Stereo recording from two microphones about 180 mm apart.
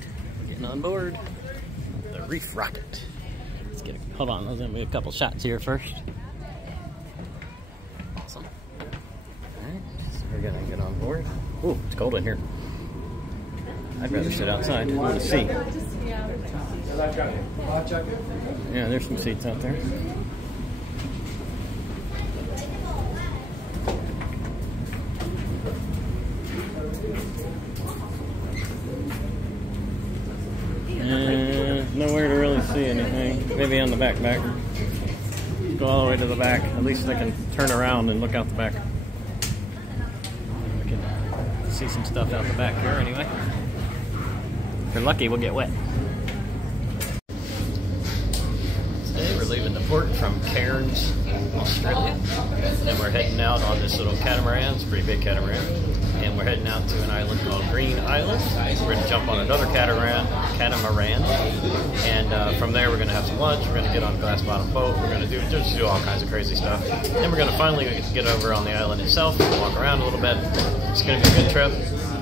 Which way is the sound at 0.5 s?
20° right (ahead or behind).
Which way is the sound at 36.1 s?
15° right (ahead or behind).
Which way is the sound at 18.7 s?
20° right (ahead or behind).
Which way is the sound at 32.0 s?
5° right (ahead or behind).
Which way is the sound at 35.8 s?
25° right (ahead or behind).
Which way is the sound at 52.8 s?
15° right (ahead or behind).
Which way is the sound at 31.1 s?
20° right (ahead or behind).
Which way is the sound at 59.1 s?
10° right (ahead or behind).